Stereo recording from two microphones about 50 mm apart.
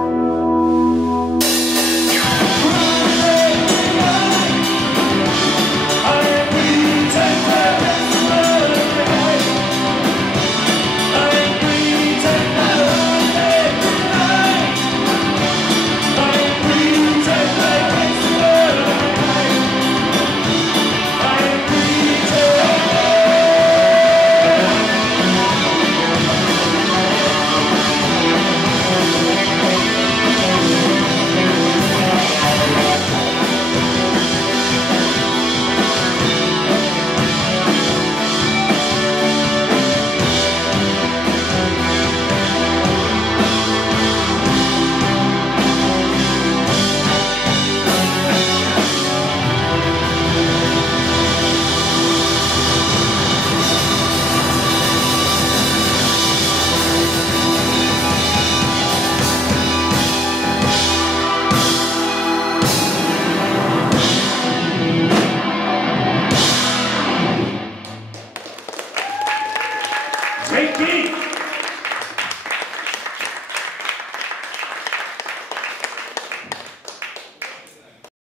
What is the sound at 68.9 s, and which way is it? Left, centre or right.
Applause, left.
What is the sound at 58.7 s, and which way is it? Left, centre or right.
Music, centre.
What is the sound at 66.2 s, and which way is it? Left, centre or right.
Music, centre.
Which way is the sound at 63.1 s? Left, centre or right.
Centre.